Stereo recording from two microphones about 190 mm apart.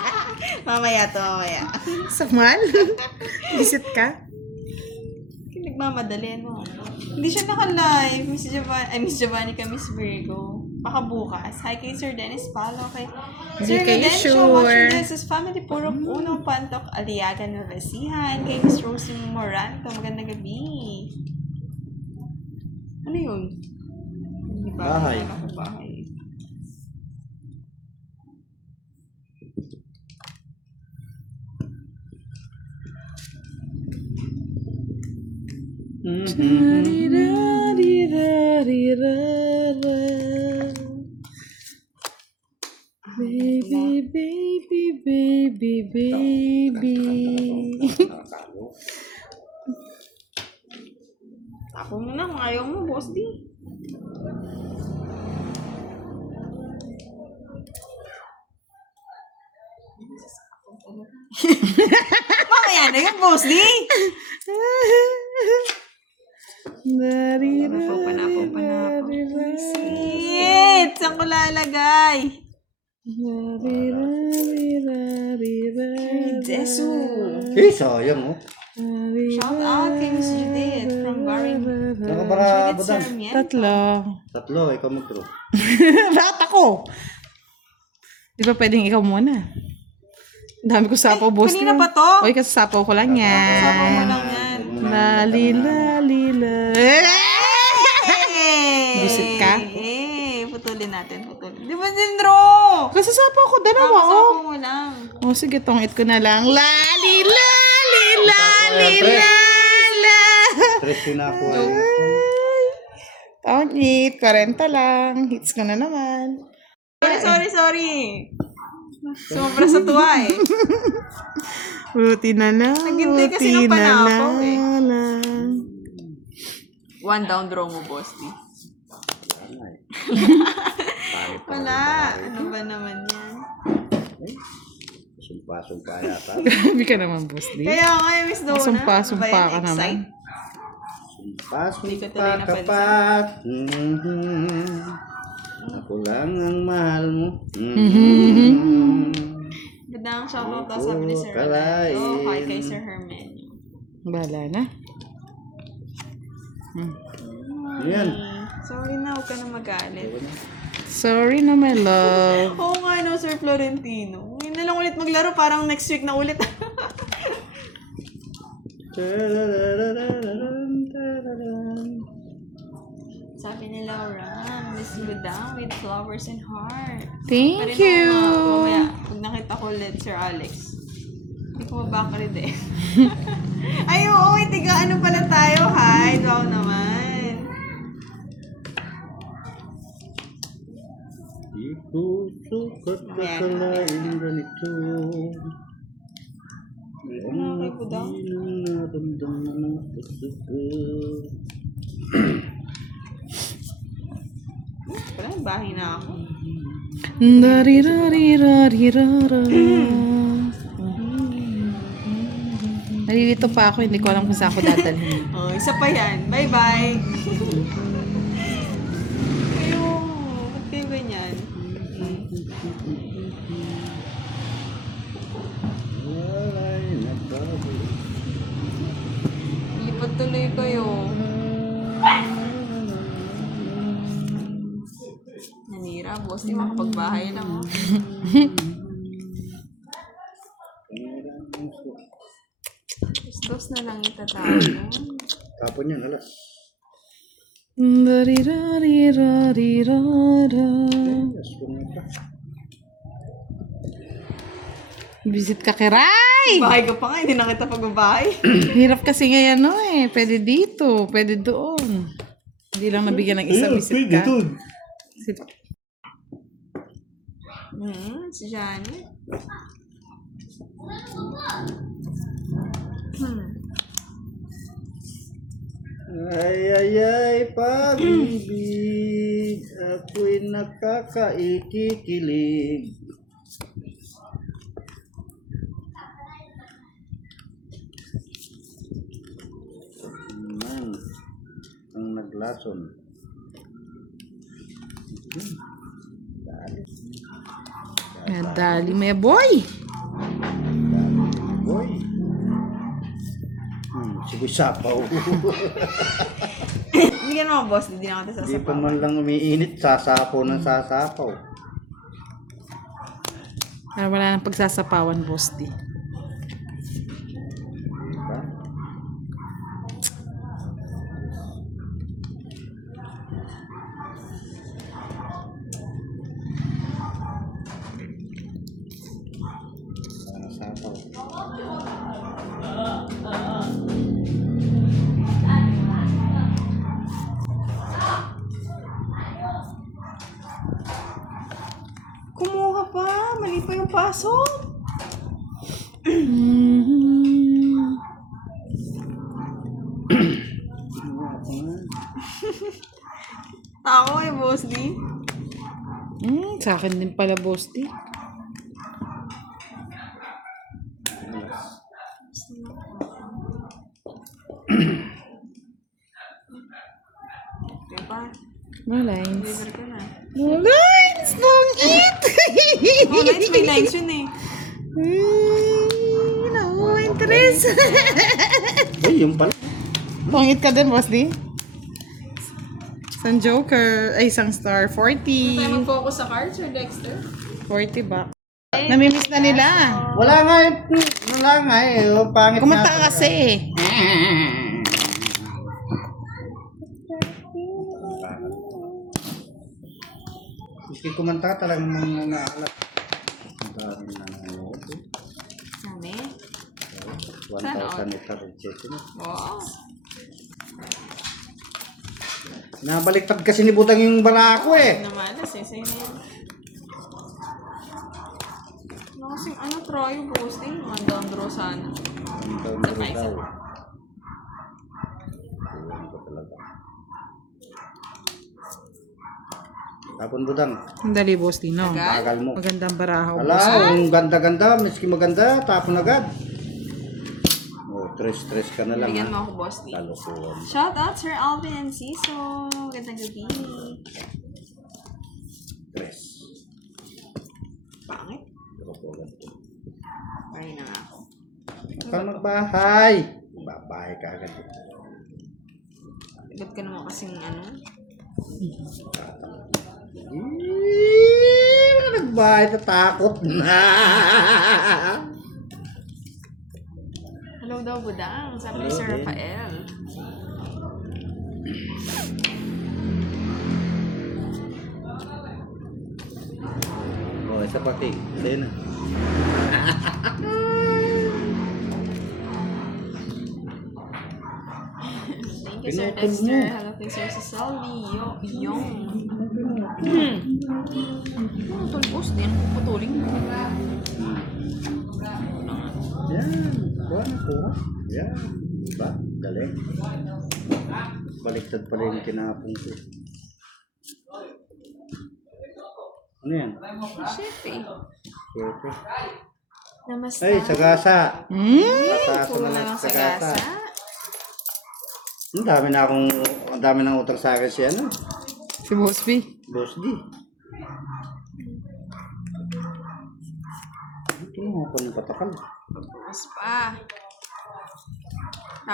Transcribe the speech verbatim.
Mamaya to, mamaya. Samal? Visit ka? Nagmamadali, no? Hindi siya naka-live. Miss Giovanni, ay Miss Giovanni ka, Miss Virgo. Baka bukas. Hi kay Sir Dennis Palo. Kay Sir Dencio, watching this is Family Puro Puno Pantok Aliaga Novesihan. Kay Miss Rosie Moranto. Magandang gabi. Ano yun? Bahay. Bahay. Baby, baby, baby, baby. Ako muna, kung ayaw mo, boss di. Mamaya na yung boss di. Panapo, panapo, panapo. Sit! Saan ko lalagay? Jesu! Eh, sayang mo. Shout out kay Miss Judith from Garing. Tatlo. Tatlo, ikaw mag-draw. Bakit ako? Di ba pwedeng ikaw muna? Dami ko sapaw, boss. Kanina pa to? O, ikaw sapaw ko lang yan. Sapaw mo lang yan. Lali, lali, lali. Busit ka? Eh, putulin natin, putulin. Di ba din, Ro? Kasi sapaw ko, dalawa, oh. Sapaw mo lang. O, sige, tongit ko na lang. Lali, lali, lali, lala. Tres yun ako. Tongit, kwarenta lang. Hits ko na naman. Sorry, sorry, sorry. Sumobra sa tuwa eh. Ruti na lang. Nagintay kasi ng panapaw eh. One down draw mo, boss. Wala. Ano ba naman yan? Sumpa-sumpa yata. Grabe ka naman, boss. Kaya nga, Miss Donna. Sumpa-sumpa ka naman. Sumpa-sumpa ka pa. Ako lang ang mahal mo. Badang shoutout daw sabi ni Sir Herman. Oh, hi kay Sir Herman. Bala na. Hmm. Yan. Sorry na, huwag ka na magalit. Sorry na, my love. Oo nga, no, Sir Florentino. Ngayon na lang ulit maglaro, parang next week na ulit. Sabi ni Laura, Miss Budang with flowers and heart. Thank you. Mamaya, pag nakita ko ulit, Sir Alex, hindi ko mabakarid eh. Ay, oo, itiga, ano pala tayo? Hi, wow naman. Di ko sukat na kalain ganito. Ano kay Budang? Parang bahay na ako. Nalilito pa ako, hindi ko alam kung saan ako dadalhin. Oh, isa pa yan. Bye-bye. Ayo, ba't kayo ganyan? Lipat tuloy kayo. Nanira, boss, di makapagbahay lang, oh. Dos na lang itatawag. Tapon yan, alas. Visit ka kay Ray! Bahay ka pa nga, hindi na kita pagbabahay. Hirap kasi ngayon, no eh. Pwede dito, pwede doon. Hindi lang nabigyan ng isa, visit ka. Visit Hmm, si Janet. Hmm. Ay, ay, ay, pag-ibig, ako'y nakakaikikilig. Man, ang naglason. Hmm. Dali. Dali. Dali, may boy. Dali, boy. Hmm, sige, sapaw. Bigyan mo, boss. Hindi na ako sasapaw. Hindi pa man lang umiinit. Sasapaw ng sasapaw. Pero wala nang pagsasapawan, boss. Di. Diba? Sasapaw. Kumuha pa. Mali pa yung pasok. Ako eh, Boss D. Hmm, sa akin din pala, Boss D. Diba? No lines. Deliver ka na. No lines! Don't eat! No lines, may lines yun eh. Hmm, no interest. Ay, yung pala. Don't eat ka din, Boss D. Isang joker, ay isang star, forty. Hindi tayo mag-focus sa cards or Dexter? forty ba? Namimiss na nila. Wala nga eh. Wala nga eh. Pangit na. Kumanta kasi. Kasi kumanta talagang mga naalat. Ang dami na nanonood eh. Sami? one thousand eight hundred checking. Wow. Nabaliktad kasi ni Butang yung barako eh. Namalas eh. Sa'yo na yan. Nakasing ano, try yung posting. One down draw sana. One down draw daw. Ayan ko talaga. Tapon Butang. Dali, boss din, no? Tagal mo. Magandang barahaw. Ala, yung ganda-ganda, miski maganda, tapon agad. Oh, tres-tres ka na lang. Bigyan mo ako, boss din. Shout out, Sir Alvin and Ciso. Magandang gabi. Tres. Pangit. Bahay na nga ako. Saan magbahay? Babahay ka agad. Agad ka naman kasing ano? Eee, nagbahay, natakot na. Hello daw, Budang. Sabi ni Sir Rafael. Oh, isa pa king. Sa'yo na. Thank you, Sir Dexter. Hello kay Sir Cecily. Yo, yung. Hmm. Ano ito, boss? Di yan pupatuling mo. Yan. Kuha na kuha. Yan. Diba? Galing. Baliktad pala yung kinapong ko. Ano yan? Siyempre. Siyempre. Namaste. Ay, sagasa. Hmm? Puro na lang sagasa. Ang dami na akong, ang dami ng utang sa akin si ano? Si Boss B. Boss D. Ito mo ako ng patakal. Boss pa.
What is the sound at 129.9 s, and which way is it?
Speech, 30° left (ahead or behind).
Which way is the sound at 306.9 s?
35° left (ahead or behind).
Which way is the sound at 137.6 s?
35° left (ahead or behind).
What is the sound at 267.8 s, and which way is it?
Speech, 30° left (ahead or behind).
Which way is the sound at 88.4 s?
50° right (ahead or behind).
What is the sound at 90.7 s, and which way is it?
Speech, 45° right (ahead or behind).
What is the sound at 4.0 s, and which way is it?
Speech, 55° right (ahead or behind).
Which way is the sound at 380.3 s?
30° right (ahead or behind).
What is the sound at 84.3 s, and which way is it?
Speech, 50° left (ahead or behind).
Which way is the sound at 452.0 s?
45° left (ahead or behind).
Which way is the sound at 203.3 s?
40° right (ahead or behind).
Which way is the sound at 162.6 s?
40° left (ahead or behind).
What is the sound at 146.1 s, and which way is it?
Speech, 45° left (ahead or behind).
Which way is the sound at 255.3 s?
40° right (ahead or behind).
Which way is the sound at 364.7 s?
50° left (ahead or behind).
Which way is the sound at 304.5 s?
40° left (ahead or behind).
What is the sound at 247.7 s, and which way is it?
Music, 45° right (ahead or behind).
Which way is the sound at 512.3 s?
40° left (ahead or behind).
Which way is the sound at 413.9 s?
50° left (ahead or behind).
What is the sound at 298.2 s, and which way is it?
Speech, 60° right (ahead or behind).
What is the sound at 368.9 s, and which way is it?
A woman's voice, 40° right (ahead or behind).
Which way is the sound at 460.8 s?
50° left (ahead or behind).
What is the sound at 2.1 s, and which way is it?
Speech, 60° right (ahead or behind).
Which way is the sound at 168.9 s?
40° left (ahead or behind).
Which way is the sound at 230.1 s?
30° left (ahead or behind).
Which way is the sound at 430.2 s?
50° left (ahead or behind).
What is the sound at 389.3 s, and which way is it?
A woman's voice, 45° right (ahead or behind).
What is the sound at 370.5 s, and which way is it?
A child's voice, 45° right (ahead or behind).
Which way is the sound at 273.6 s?
10° left (ahead or behind).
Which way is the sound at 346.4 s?
40° right (ahead or behind).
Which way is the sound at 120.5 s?
60° right (ahead or behind).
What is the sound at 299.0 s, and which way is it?
Speech, 60° right (ahead or behind).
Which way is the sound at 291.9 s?
50° left (ahead or behind).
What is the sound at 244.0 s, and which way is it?
Speech, 20° right (ahead or behind).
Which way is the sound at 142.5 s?
40° left (ahead or behind).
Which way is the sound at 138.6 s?
45° right (ahead or behind).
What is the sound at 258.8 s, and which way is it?
A woman's voice, 45° right (ahead or behind).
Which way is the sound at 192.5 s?
45° left (ahead or behind).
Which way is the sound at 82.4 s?
35° left (ahead or behind).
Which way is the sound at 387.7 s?
45° right (ahead or behind).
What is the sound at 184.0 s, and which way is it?
Music, 35° left (ahead or behind).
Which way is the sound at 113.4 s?
40° right (ahead or behind).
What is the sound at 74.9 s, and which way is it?
Speech, 45° right (ahead or behind).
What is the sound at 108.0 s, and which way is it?
Child singing, 50° right (ahead or behind).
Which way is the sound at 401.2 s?
45° left (ahead or behind).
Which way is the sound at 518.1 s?
25° left (ahead or behind).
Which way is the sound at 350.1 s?
40° left (ahead or behind).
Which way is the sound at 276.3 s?
45° left (ahead or behind).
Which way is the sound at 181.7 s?
35° left (ahead or behind).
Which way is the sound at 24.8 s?
45° left (ahead or behind).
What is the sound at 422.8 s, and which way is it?
Speech, 35° left (ahead or behind).